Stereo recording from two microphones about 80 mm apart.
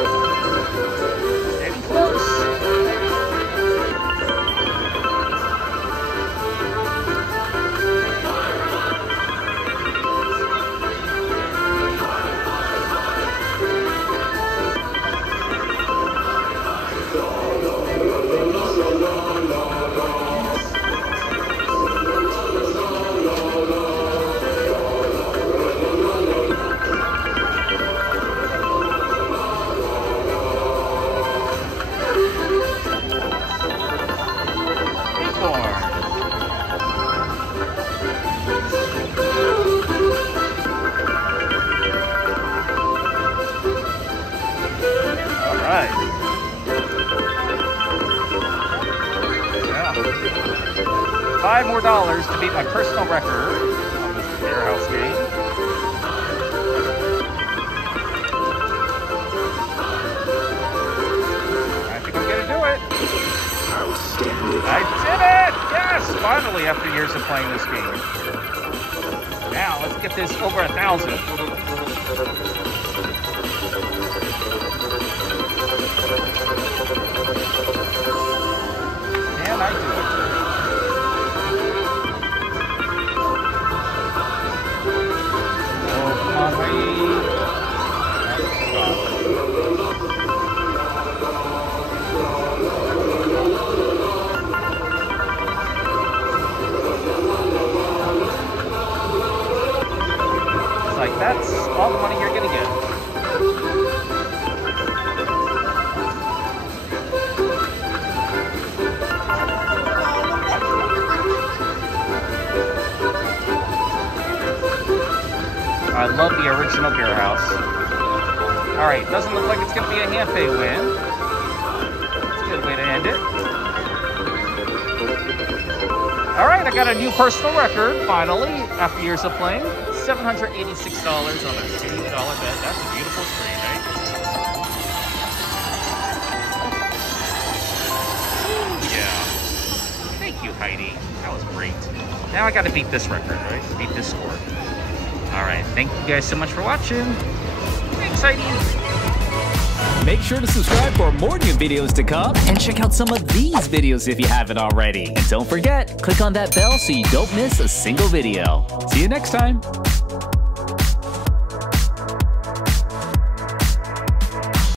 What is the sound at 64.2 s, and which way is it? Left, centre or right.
Music, centre.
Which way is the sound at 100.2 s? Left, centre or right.
Centre.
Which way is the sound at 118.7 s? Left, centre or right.
Centre.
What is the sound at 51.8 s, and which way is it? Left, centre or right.
Speech, centre.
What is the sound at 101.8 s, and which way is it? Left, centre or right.
Vehicle, centre.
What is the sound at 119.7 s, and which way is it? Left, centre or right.
Speech, centre.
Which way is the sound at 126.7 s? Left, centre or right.
Centre.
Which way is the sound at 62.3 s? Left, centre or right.
Centre.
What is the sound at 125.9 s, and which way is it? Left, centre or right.
Music, centre.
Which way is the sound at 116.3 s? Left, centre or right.
Centre.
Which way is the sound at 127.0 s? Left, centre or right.
Centre.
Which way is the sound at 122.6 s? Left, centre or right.
Centre.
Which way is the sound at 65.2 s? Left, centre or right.
Centre.